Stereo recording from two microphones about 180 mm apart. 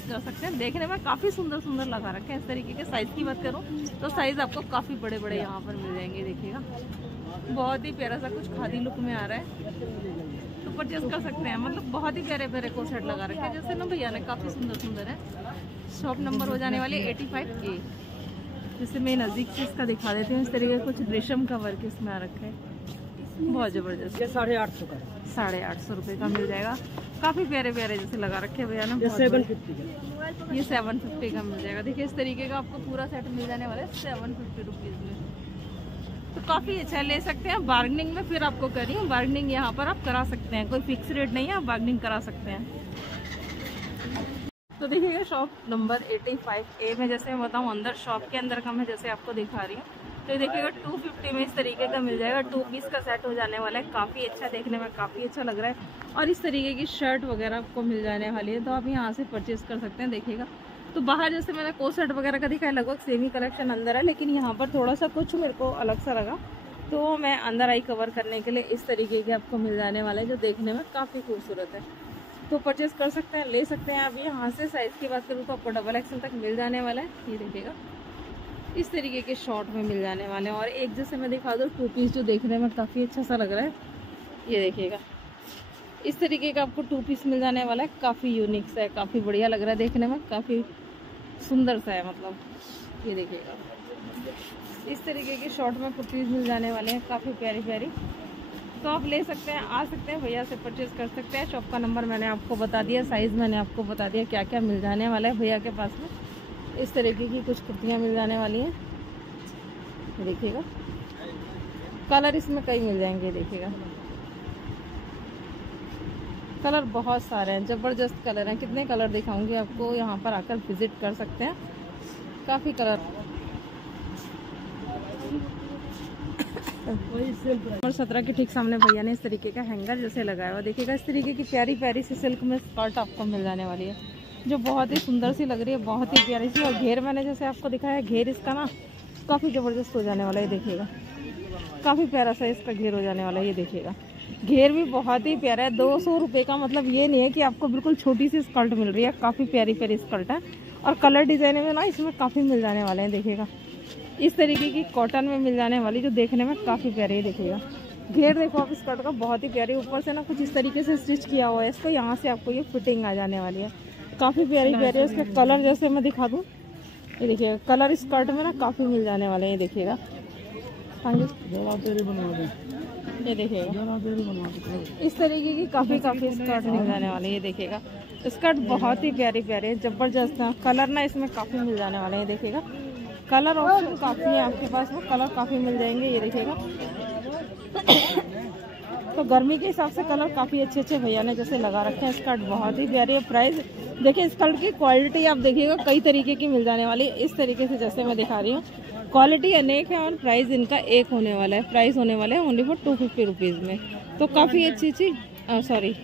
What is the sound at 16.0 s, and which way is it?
Speech, centre (ahead or behind).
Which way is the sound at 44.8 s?
20° left (ahead or behind).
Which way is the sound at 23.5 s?
10° left (ahead or behind).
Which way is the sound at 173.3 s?
30° left (ahead or behind).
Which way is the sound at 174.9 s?
20° left (ahead or behind).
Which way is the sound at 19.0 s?
10° left (ahead or behind).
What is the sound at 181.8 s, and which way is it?
A woman's voice, 20° right (ahead or behind).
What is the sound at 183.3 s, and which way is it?
Speech, 15° right (ahead or behind).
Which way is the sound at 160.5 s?
20° left (ahead or behind).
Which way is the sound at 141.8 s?
15° left (ahead or behind).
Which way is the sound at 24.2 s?
10° right (ahead or behind).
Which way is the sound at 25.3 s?
15° left (ahead or behind).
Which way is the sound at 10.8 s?
5° left (ahead or behind).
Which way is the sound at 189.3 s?
20° right (ahead or behind).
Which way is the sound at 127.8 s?
30° left (ahead or behind).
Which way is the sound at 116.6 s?
15° right (ahead or behind).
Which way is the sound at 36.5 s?
Centre (ahead or behind).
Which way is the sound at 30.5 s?
5° left (ahead or behind).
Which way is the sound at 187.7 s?
25° right (ahead or behind).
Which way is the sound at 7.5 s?
Centre (ahead or behind).